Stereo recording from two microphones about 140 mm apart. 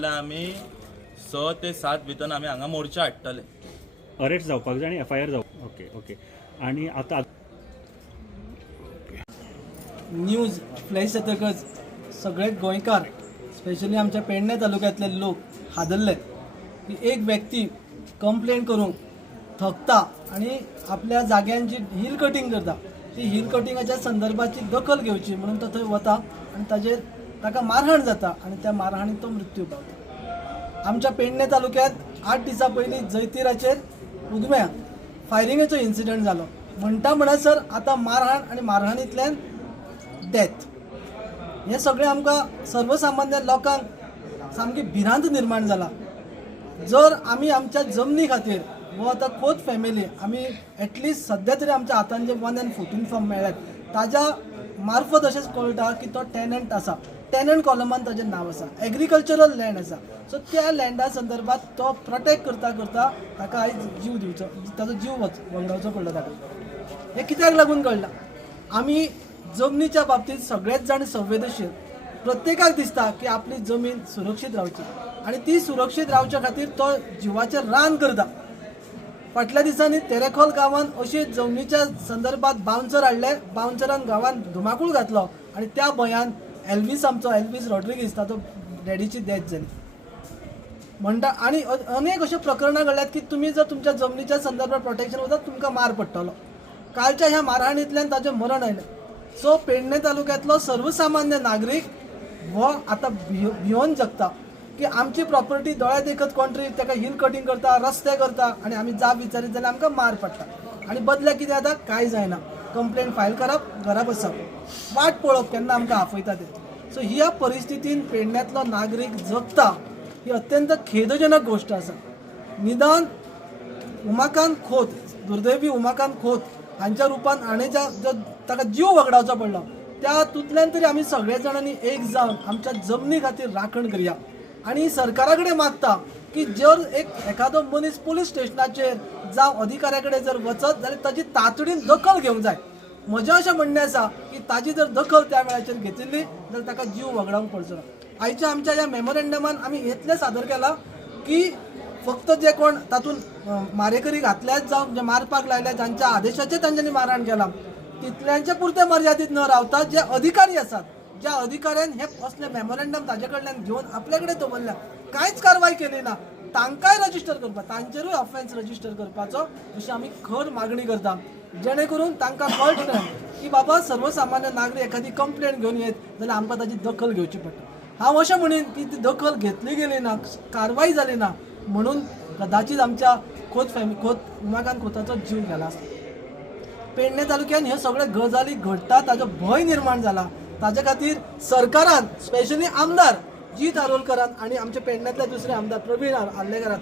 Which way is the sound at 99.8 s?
15° right (ahead or behind).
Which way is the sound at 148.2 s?
10° right (ahead or behind).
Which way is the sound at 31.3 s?
15° right (ahead or behind).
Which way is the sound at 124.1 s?
15° right (ahead or behind).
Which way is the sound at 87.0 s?
15° right (ahead or behind).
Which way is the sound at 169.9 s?
10° right (ahead or behind).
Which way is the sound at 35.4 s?
55° right (ahead or behind).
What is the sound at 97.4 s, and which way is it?
Speech, 15° right (ahead or behind).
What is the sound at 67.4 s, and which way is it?
A man's voice, 10° right (ahead or behind).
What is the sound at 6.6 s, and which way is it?
A man's voice, 55° left (ahead or behind).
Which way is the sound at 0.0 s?
15° right (ahead or behind).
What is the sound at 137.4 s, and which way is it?
A man's voice, 15° right (ahead or behind).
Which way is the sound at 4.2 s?
65° left (ahead or behind).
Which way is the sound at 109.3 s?
20° right (ahead or behind).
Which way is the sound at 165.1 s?
15° right (ahead or behind).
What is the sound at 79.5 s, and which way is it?
Speech, 20° right (ahead or behind).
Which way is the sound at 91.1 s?
15° right (ahead or behind).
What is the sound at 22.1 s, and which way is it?
Speech, 15° right (ahead or behind).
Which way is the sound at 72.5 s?
15° right (ahead or behind).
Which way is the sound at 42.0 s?
20° right (ahead or behind).